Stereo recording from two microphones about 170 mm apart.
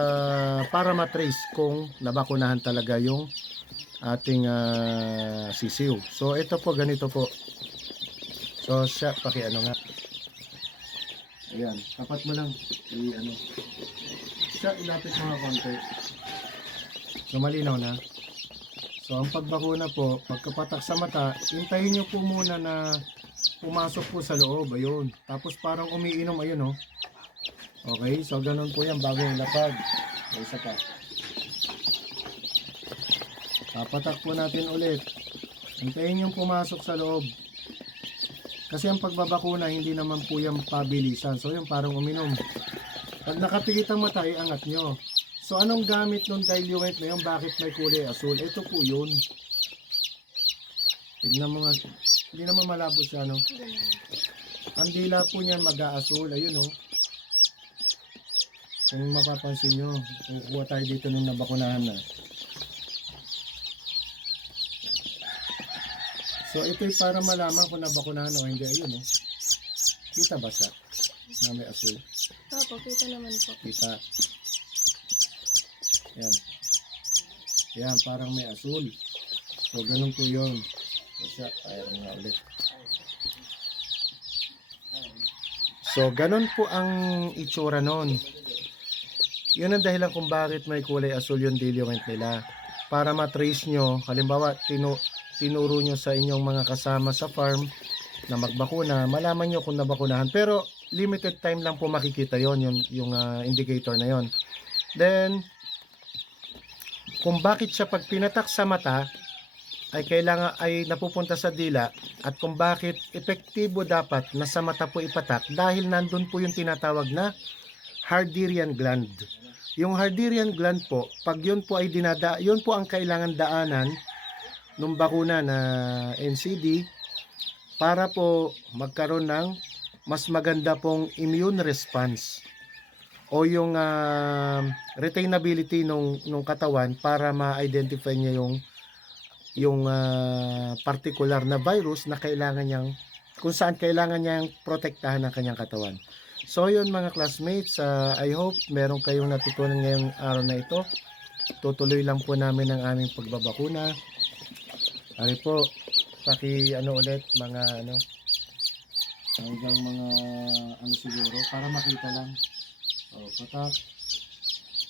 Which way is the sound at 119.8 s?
5° right (ahead or behind).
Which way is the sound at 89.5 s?
5° right (ahead or behind).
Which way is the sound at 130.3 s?
5° right (ahead or behind).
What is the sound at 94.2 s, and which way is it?
Speech, 5° left (ahead or behind).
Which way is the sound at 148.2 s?
Centre (ahead or behind).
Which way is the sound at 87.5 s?
10° left (ahead or behind).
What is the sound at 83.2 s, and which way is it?
Chicken, 30° left (ahead or behind).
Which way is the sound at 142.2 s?
10° right (ahead or behind).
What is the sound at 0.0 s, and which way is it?
Speech, 5° right (ahead or behind).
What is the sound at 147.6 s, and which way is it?
Speech, 10° left (ahead or behind).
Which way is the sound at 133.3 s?
5° right (ahead or behind).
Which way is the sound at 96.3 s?
10° left (ahead or behind).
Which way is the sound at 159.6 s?
50° right (ahead or behind).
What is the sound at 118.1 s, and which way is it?
Speech, 5° right (ahead or behind).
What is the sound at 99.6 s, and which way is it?
Speech, 10° left (ahead or behind).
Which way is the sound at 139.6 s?
5° right (ahead or behind).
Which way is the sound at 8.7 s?
Centre (ahead or behind).